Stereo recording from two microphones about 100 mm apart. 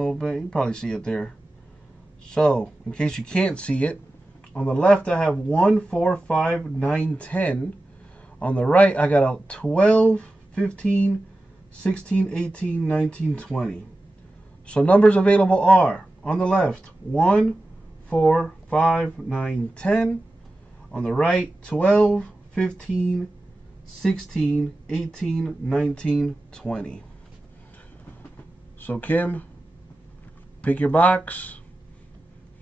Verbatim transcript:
a little bit. You probably see it there. So, in case you can't see it, on the left I have one, four, five, nine, ten. On the right I got a twelve, fifteen, sixteen, eighteen, nineteen, twenty. So numbers available are, on the left, one, four, five, nine, ten. On the right, twelve, fifteen, sixteen, eighteen, nineteen, twenty. So Kim, pick your box.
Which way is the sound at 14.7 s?
10° left (ahead or behind).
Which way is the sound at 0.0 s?
10° left (ahead or behind).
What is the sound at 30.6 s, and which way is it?
Speech, 15° left (ahead or behind).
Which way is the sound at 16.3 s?
10° left (ahead or behind).